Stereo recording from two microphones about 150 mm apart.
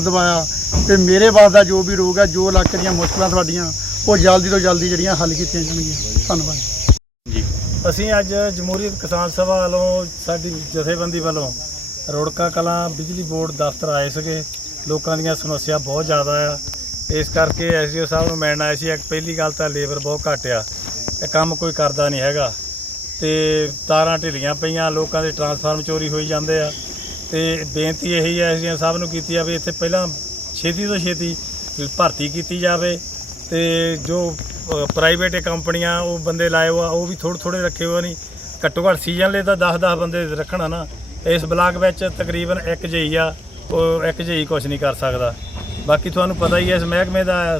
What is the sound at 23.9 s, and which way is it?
Speech, 5° right (ahead or behind).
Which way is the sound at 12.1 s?
35° right (ahead or behind).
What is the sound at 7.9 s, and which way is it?
Cricket, 15° right (ahead or behind).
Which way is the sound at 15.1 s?
35° right (ahead or behind).